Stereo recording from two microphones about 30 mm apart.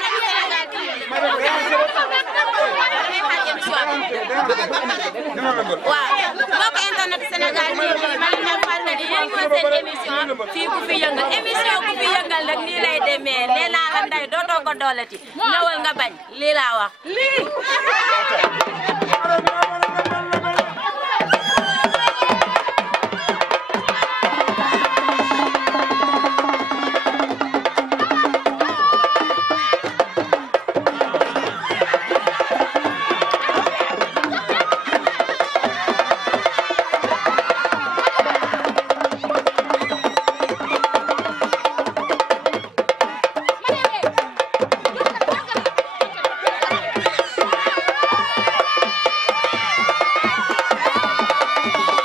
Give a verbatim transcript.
waaw mbokk internet Sénégal nii ma leen di fàttali yéen mooy seen émission fii ku fi yëngal émission ku fi yëngal nag nii lay demee nee naa la nday dootoo ko dooleti ñëwal nga bañ lii laa wax lii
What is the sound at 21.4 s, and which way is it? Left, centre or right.
Music, centre.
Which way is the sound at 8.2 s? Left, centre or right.
Left.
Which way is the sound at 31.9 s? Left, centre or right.
Right.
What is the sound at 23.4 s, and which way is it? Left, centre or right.
Music, right.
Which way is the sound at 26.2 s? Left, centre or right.
Right.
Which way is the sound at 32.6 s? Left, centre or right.
Right.